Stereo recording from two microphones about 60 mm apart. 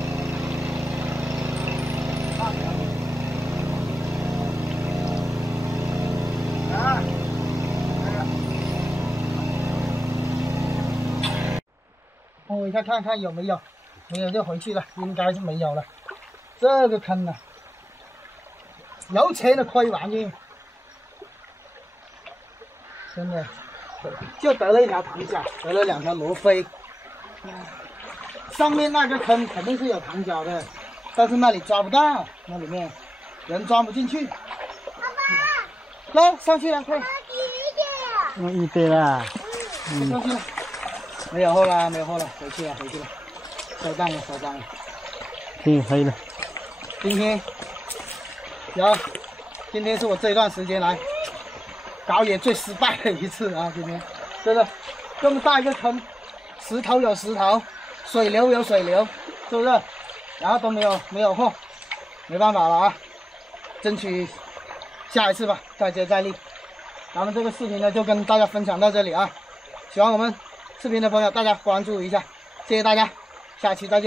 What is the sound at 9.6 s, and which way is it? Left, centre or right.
Vehicle, right.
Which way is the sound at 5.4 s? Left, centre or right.
Right.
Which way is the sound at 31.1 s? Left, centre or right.
Centre.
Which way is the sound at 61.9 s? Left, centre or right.
Right.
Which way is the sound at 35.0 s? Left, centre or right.
Right.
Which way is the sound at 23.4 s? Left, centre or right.
Right.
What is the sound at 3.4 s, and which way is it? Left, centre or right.
Vehicle, right.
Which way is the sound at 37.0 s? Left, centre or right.
Right.